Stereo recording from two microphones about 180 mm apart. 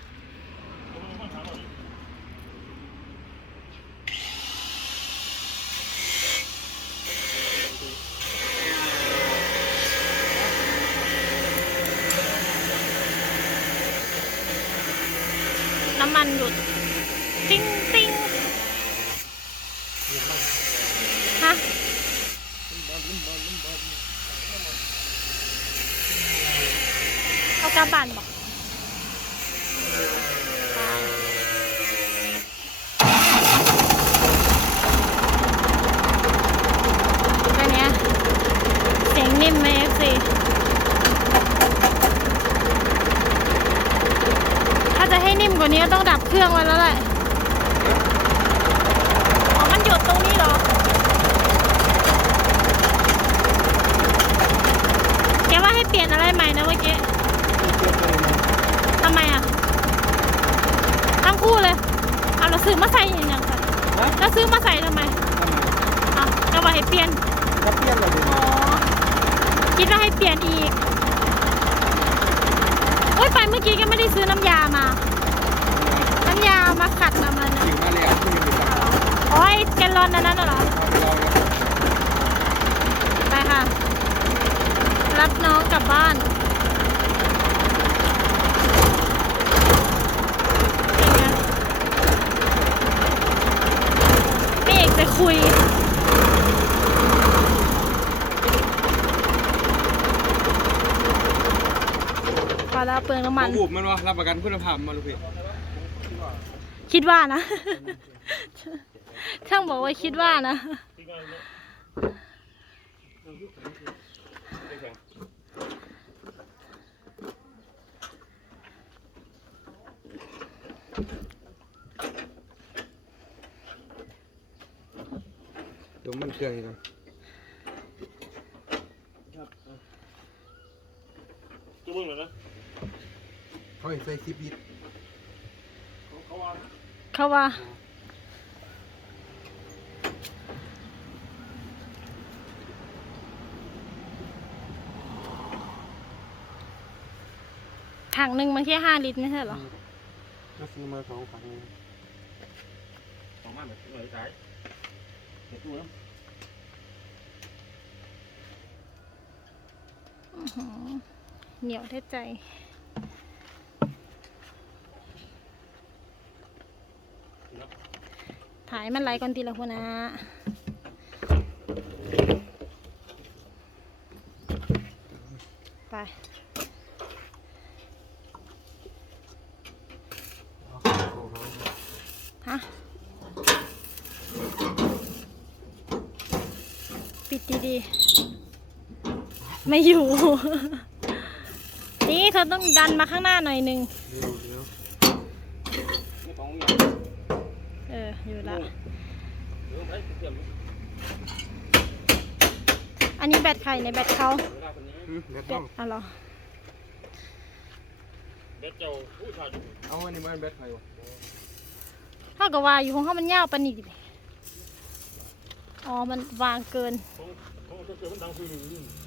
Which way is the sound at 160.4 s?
5° right (ahead or behind).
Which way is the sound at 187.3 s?
10° right (ahead or behind).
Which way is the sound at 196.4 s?
45° left (ahead or behind).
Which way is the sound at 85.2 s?
Centre (ahead or behind).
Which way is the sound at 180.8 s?
5° right (ahead or behind).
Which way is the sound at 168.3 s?
5° right (ahead or behind).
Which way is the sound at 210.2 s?
75° right (ahead or behind).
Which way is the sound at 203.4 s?
15° right (ahead or behind).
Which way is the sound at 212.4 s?
15° right (ahead or behind).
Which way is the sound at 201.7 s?
55° left (ahead or behind).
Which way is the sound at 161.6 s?
Centre (ahead or behind).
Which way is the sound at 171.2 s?
45° right (ahead or behind).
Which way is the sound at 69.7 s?
Centre (ahead or behind).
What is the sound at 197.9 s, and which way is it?
Speech, 5° right (ahead or behind).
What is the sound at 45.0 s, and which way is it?
Speech, centre (ahead or behind).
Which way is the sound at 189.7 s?
10° right (ahead or behind).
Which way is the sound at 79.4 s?
5° right (ahead or behind).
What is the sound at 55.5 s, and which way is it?
Speech, 5° left (ahead or behind).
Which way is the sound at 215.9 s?
15° right (ahead or behind).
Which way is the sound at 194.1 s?
30° right (ahead or behind).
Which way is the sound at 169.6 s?
10° right (ahead or behind).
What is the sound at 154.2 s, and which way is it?
Speech, 50° left (ahead or behind).